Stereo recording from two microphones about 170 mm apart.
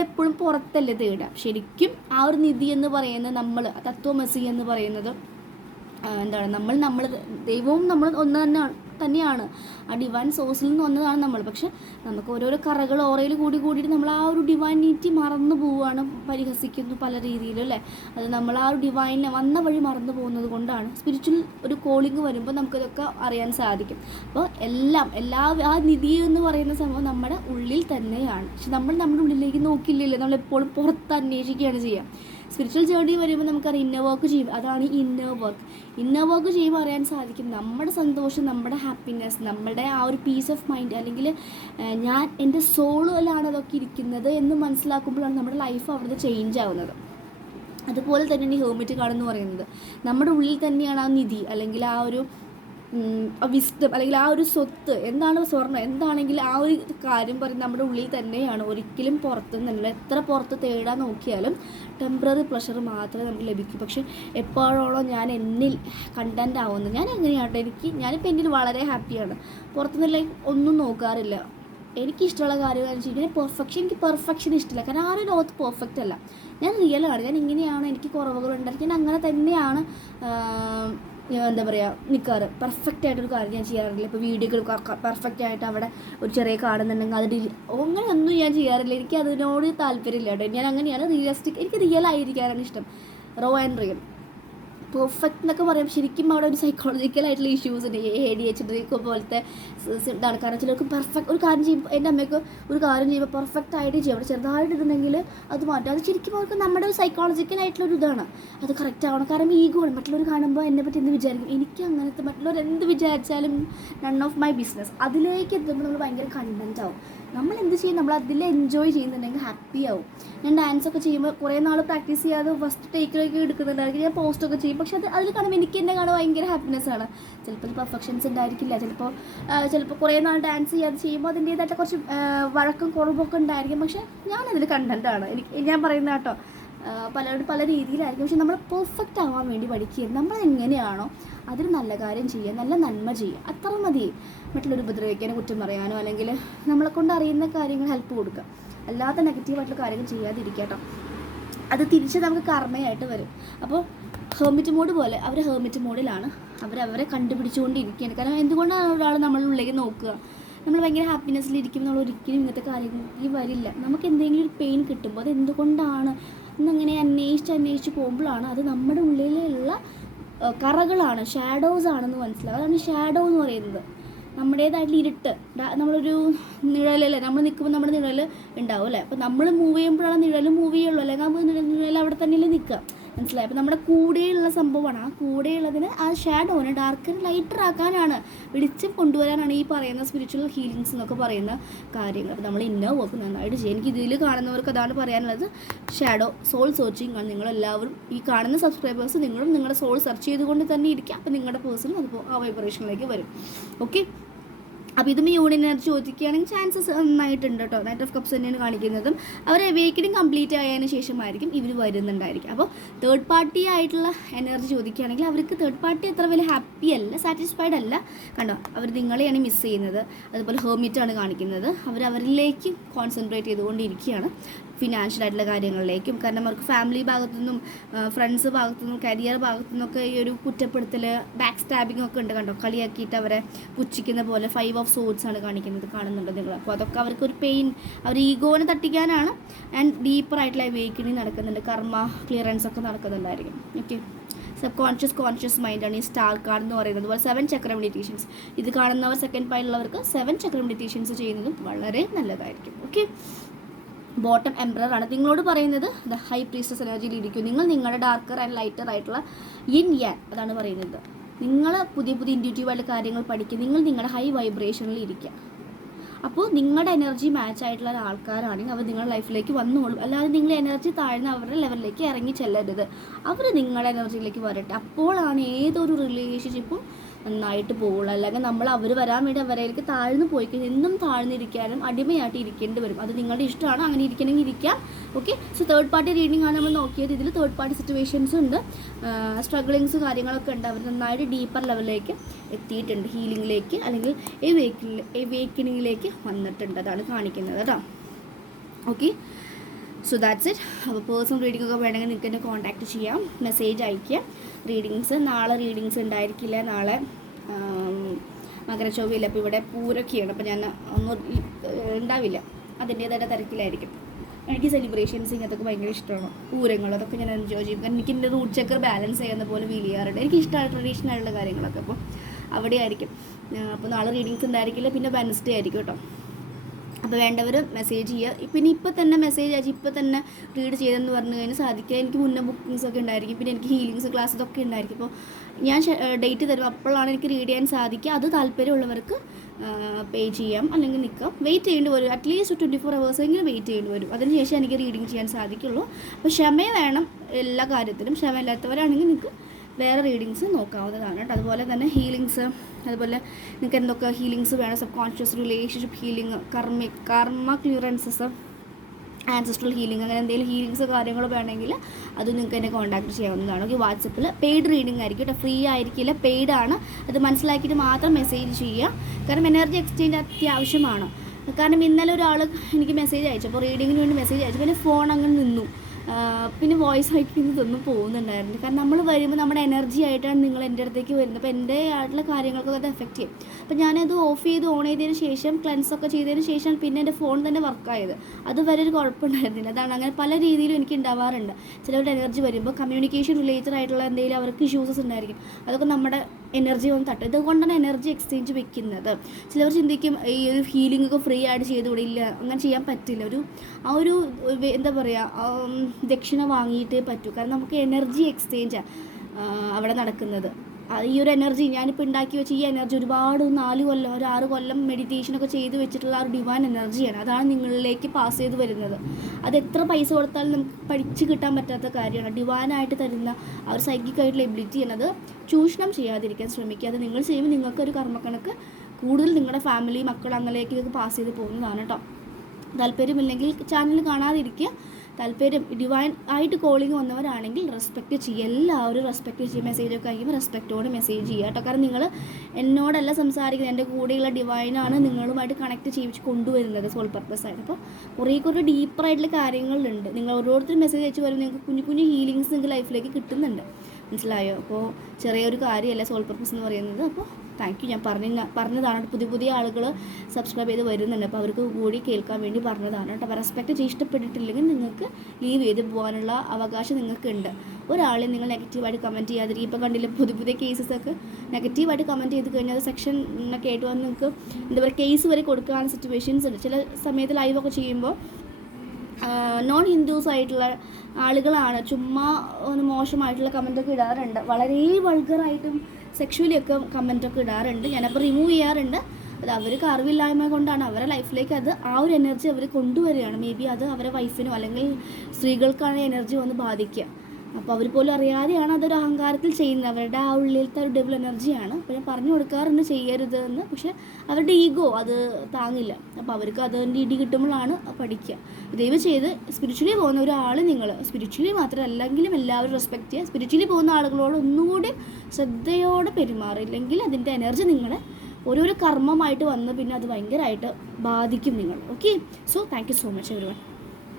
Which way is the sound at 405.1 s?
40° right (ahead or behind).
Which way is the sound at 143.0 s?
25° right (ahead or behind).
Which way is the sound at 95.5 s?
30° right (ahead or behind).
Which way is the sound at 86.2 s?
10° right (ahead or behind).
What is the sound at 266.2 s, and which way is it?
A woman's voice, 30° right (ahead or behind).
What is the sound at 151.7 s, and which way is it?
A woman's voice, 15° right (ahead or behind).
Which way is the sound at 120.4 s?
25° right (ahead or behind).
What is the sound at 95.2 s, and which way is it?
A woman's voice, 25° right (ahead or behind).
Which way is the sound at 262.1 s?
25° right (ahead or behind).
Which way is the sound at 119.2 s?
20° right (ahead or behind).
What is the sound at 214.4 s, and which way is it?
A woman's voice, 50° right (ahead or behind).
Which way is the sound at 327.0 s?
45° right (ahead or behind).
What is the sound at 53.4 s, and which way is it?
A woman's voice, 30° right (ahead or behind).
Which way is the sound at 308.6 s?
35° right (ahead or behind).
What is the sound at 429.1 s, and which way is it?
A woman's voice, 40° right (ahead or behind).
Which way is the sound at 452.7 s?
40° right (ahead or behind).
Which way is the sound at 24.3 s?
30° right (ahead or behind).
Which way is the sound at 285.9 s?
30° right (ahead or behind).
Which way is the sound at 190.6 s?
40° right (ahead or behind).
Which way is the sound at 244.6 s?
45° right (ahead or behind).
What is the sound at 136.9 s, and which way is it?
A woman's voice, 20° right (ahead or behind).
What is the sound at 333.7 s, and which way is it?
Speech, 45° right (ahead or behind).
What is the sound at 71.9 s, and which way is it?
A woman's voice, 30° right (ahead or behind).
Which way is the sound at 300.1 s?
45° right (ahead or behind).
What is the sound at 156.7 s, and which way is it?
A woman's voice, 25° right (ahead or behind).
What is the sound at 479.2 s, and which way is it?
A woman's voice, 40° right (ahead or behind).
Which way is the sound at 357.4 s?
40° right (ahead or behind).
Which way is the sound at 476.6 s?
40° right (ahead or behind).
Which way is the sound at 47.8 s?
35° right (ahead or behind).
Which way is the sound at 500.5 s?
35° right (ahead or behind).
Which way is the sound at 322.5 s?
45° right (ahead or behind).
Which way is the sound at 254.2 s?
30° right (ahead or behind).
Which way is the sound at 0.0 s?
25° right (ahead or behind).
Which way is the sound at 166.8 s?
35° right (ahead or behind).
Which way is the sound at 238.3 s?
45° right (ahead or behind).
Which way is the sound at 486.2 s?
40° right (ahead or behind).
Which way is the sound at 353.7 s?
50° right (ahead or behind).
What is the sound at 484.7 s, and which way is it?
A woman's voice, 15° right (ahead or behind).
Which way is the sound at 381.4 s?
40° right (ahead or behind).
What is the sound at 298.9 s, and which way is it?
A woman's voice, 55° right (ahead or behind).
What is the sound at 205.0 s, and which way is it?
A woman's voice, 45° right (ahead or behind).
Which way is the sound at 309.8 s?
40° right (ahead or behind).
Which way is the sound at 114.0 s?
5° right (ahead or behind).